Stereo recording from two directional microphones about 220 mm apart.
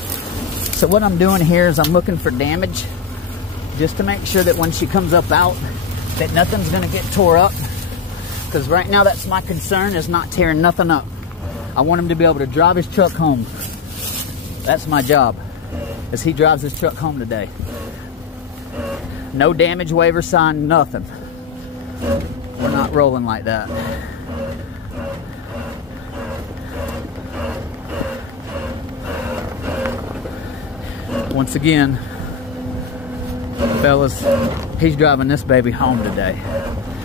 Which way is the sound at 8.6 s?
60° left (ahead or behind).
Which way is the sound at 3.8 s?
60° left (ahead or behind).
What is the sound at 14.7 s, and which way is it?
Speech, 55° left (ahead or behind).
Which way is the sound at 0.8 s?
60° left (ahead or behind).